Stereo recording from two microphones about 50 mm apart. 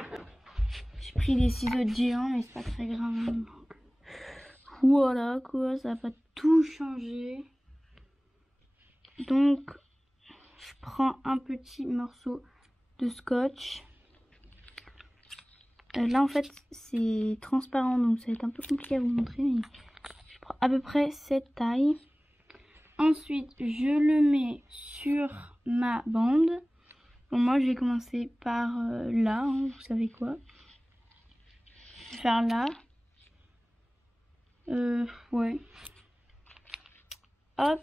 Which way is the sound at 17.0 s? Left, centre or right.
Centre.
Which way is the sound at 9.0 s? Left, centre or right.
Centre.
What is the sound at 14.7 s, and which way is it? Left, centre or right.
Chewing, left.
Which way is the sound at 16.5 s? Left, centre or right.
Centre.